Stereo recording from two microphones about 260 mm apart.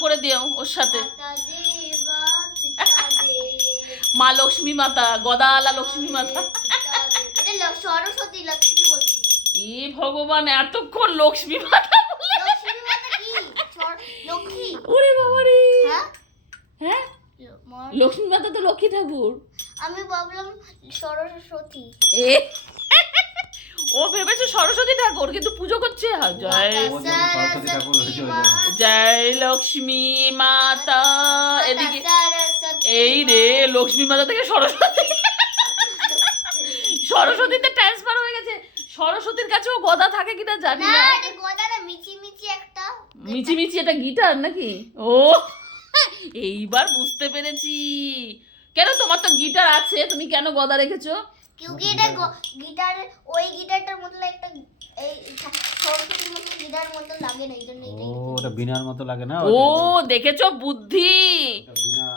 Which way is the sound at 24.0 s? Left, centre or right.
Centre.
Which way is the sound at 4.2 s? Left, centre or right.
Centre.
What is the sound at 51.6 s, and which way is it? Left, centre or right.
Cutlery, centre.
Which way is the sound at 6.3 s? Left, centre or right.
Centre.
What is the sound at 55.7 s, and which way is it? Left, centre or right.
Speech, centre.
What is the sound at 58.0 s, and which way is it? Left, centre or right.
Cutlery, centre.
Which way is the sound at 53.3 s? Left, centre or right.
Centre.